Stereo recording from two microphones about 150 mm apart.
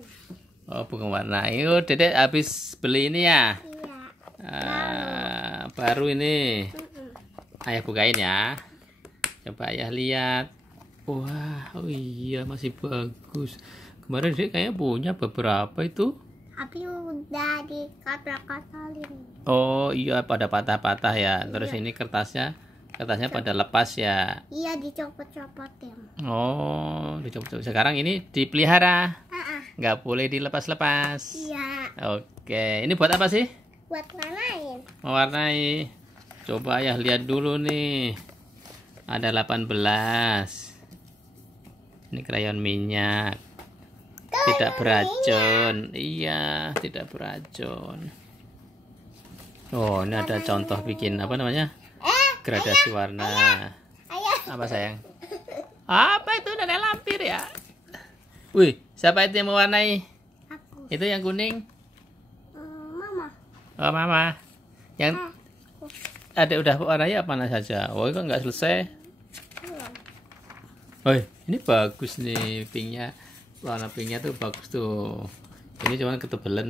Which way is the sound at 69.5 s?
10° left (ahead or behind).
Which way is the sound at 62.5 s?
20° left (ahead or behind).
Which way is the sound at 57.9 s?
Centre (ahead or behind).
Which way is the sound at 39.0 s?
5° right (ahead or behind).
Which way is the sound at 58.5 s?
5° left (ahead or behind).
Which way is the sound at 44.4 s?
5° right (ahead or behind).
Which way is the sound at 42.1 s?
5° right (ahead or behind).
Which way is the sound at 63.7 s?
10° right (ahead or behind).